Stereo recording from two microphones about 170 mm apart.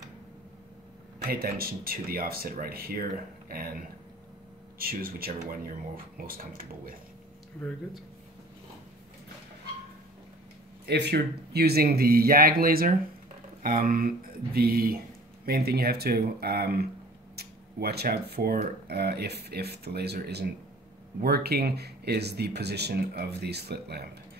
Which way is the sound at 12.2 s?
60° right (ahead or behind).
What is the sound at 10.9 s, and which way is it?
Speech, 75° right (ahead or behind).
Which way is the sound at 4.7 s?
60° right (ahead or behind).